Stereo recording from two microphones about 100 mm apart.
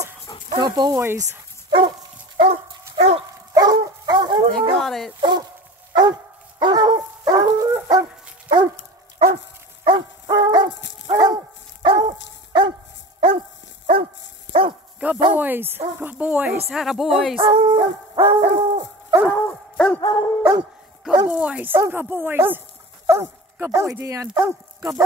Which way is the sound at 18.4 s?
70° right (ahead or behind).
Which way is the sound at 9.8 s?
50° right (ahead or behind).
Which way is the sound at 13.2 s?
60° right (ahead or behind).